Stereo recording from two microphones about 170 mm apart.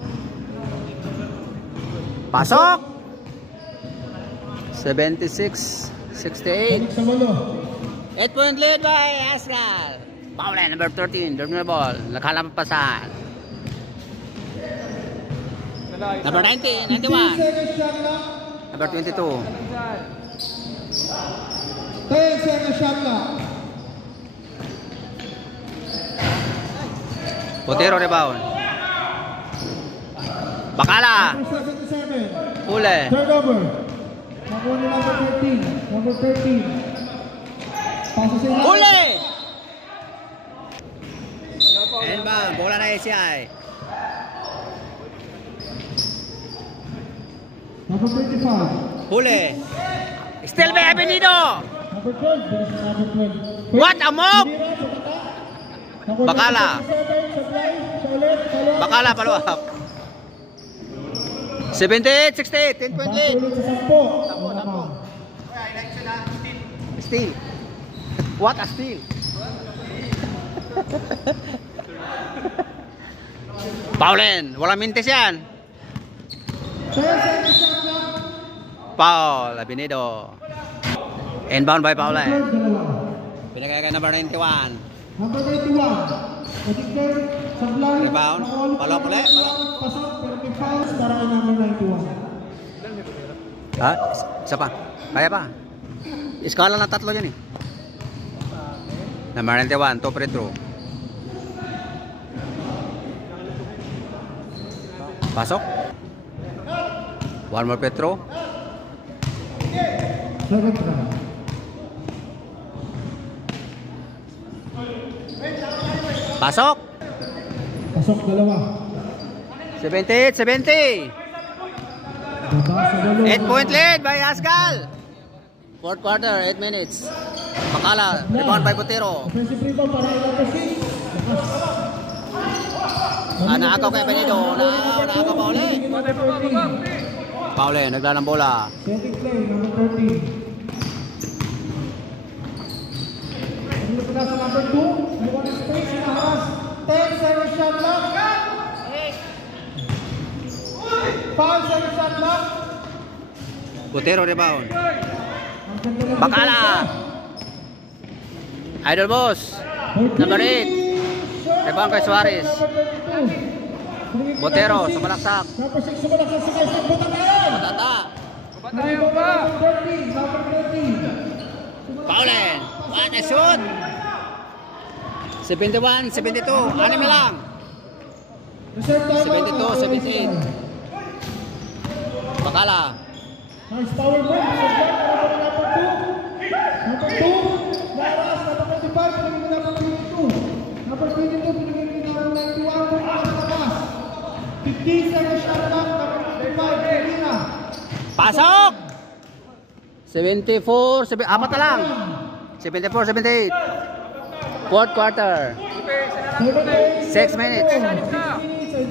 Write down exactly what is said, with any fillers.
Pasok! seventy-six sixty-eight. eight point lead by Astral. Foul line number thirteen. Terminal ball. Nakala papasan. Number nineteen, ninety-one. Number twenty-two. ten seconds shot clock. Potero rebound. Bakala. Ule. Third over. Number thirteen. Number thirteen. Ule. And ba, bola na S C I. Number twenty-five. Ule. Still may Avenido. Number twelve. Number twelve. What a move! Bakala. Bakala paluap. seventy-eight sixty-eight. ten point lead. Sampo. Sampo. Steal. What a steal. Paulen. Walang mintis yan. Paul Avenido. Inbound by Paulen. Pinagay ka number ninety-one. Number ninety-one. Rebound. Palop ulit. Pasok. Para kay number ninety-one. Ha? Isa pa. Kaya pa. Iskala na tatlo yan eh. Number ninety-one. Top free throw. Pasok. One more free throw. Pasok. Pasok dalawa. seventy-eight seventy. eight point lead by Ascal. Fourth quarter, eight minutes. Bakala, rebound by Potero. Ah, naakaw kay Avenido. Naakaw, naakaw pa uli. Paule, nagla ng bola. Potero rebound. Bakala. Idol boss. Number eight. Rebound kay Suarez. Potero sumalaksak. Matata. Paulen. What a shoot. seventy-one seventy-two. Anime lang. seventy-two seventy-eight. Bakala. Nice power move. Number two. Laras. Number twenty-five. Number twenty-two. Number twenty-two. Number ninety-one. fifteen seconds shot clock. Number twenty-five. Pasok. seventy-four. Apat na lang. seventy-four seventy-eight. Fourth quarter. Six minutes.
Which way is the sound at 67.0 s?
20° right (ahead or behind).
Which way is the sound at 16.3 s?
35° right (ahead or behind).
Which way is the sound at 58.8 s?
Centre (ahead or behind).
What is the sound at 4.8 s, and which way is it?
Speech, 20° right (ahead or behind).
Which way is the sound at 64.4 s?
30° right (ahead or behind).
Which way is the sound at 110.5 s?
45° right (ahead or behind).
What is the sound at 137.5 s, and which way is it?
Speech, 35° right (ahead or behind).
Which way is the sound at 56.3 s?
Centre (ahead or behind).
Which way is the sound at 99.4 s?
10° right (ahead or behind).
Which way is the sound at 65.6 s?
15° right (ahead or behind).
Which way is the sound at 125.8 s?
25° right (ahead or behind).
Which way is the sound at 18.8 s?
20° right (ahead or behind).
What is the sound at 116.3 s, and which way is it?
Speech, 10° right (ahead or behind).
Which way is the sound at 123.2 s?
Centre (ahead or behind).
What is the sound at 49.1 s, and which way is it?
Speech, 45° right (ahead or behind).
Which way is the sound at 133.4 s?
30° right (ahead or behind).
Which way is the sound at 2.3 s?
15° right (ahead or behind).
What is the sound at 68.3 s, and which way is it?
A man's voice, 10° right (ahead or behind).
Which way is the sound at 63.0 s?
25° right (ahead or behind).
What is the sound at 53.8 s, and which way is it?
Speech, centre (ahead or behind).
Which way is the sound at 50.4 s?
10° right (ahead or behind).